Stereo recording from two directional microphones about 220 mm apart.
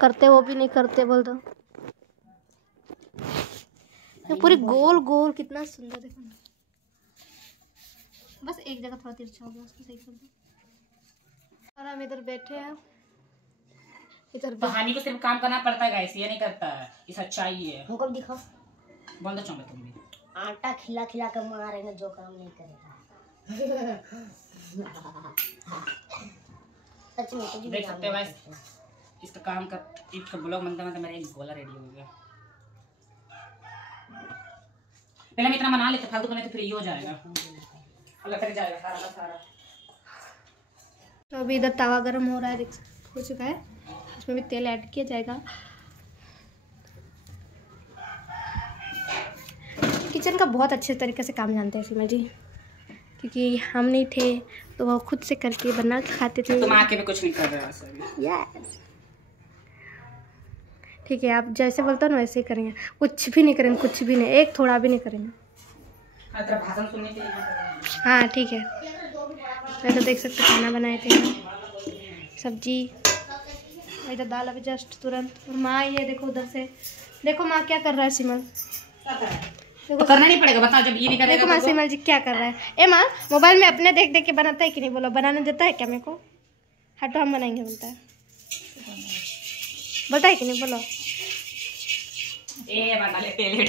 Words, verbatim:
करते वो भी नहीं करते बोल दो। पूरी गोल गोल कितना सुंदर देखो ना। बस एक जगह थोड़ा तिरछा हो गया, उसको सही कर दो। और हम इधर बैठे हैं, इधर कहानी को सिर्फ काम करना पड़ता है गाइस, ये नहीं करता है, ये सच्चाई है। हमको दिखाओ, बोल दो चौंबे तुम भी। आटा खिला खिला कर मारेंगे जो काम नहीं करेगा। सच में तो देख सकते हो गाइस, इसका काम कर इसका ब्लॉग बनता है, मेरा एक गोला रेडी हो गया। पहले मैं इतना बना लेते, फालतू करने तो फिर ये हो जाएगा, अल्लाह कर जाएगा सारा सारा। तो अभी इधर तवा गरम हो रहा है, देख हो चुका है, इसमें भी तेल ऐड किया जाएगा। किचन का बहुत अच्छे तरीके से काम जानते हैं सीमा जी, क्योंकि हम नहीं थे तो वो खुद से करके बना के खाते थे। तुम आके भी कुछ नहीं कर रहे हो। यस ठीक है, आप जैसे बोलते हो ना वैसे ही करेंगे, कुछ भी नहीं करेंगे, कुछ भी नहीं, एक थोड़ा भी नहीं करेंगे। भाषण सुनने के लिए हाँ ठीक है। वैसे देख सकते खाना बनाए थे, सब्जी, इधर दाल अभी जस्ट तुरंत। और माँ ये देखो उधर से, देखो माँ क्या कर रहा है सिमल, तो करना नहीं पड़ेगा, बताओ जब ये नहीं करेगा। देखो माँ सिमल जी क्या कर रहा है। ए माँ मोबाइल में अपने देख देख के बनाता है कि नहीं, बोलो बनाने देता है क्या मेरे को? हटो हम बनाएंगे बोलता है, बोलता है कि नहीं, बोलो। ए बना ले तेल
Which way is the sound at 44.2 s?
Centre (ahead or behind).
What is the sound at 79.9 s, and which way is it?
A woman's voice, 30° left (ahead or behind).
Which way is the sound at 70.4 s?
5° left (ahead or behind).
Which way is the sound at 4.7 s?
15° right (ahead or behind).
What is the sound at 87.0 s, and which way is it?
A woman's voice, 25° right (ahead or behind).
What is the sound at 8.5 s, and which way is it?
A woman's voice, 5° right (ahead or behind).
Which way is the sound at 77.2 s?
5° right (ahead or behind).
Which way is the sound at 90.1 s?
5° left (ahead or behind).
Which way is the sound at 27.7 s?
Centre (ahead or behind).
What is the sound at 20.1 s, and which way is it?
A woman's voice, 5° right (ahead or behind).